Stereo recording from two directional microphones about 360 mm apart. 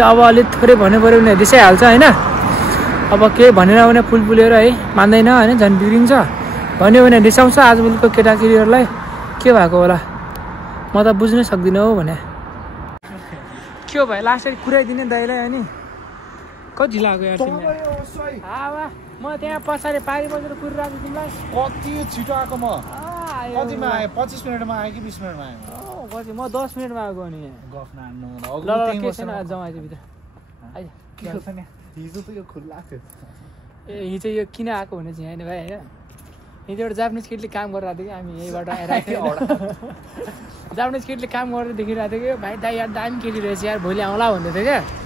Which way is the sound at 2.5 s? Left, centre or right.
Right.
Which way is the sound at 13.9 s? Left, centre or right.
Centre.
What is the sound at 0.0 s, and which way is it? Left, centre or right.
Speech, centre.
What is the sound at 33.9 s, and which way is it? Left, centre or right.
Speech, centre.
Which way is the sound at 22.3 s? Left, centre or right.
Centre.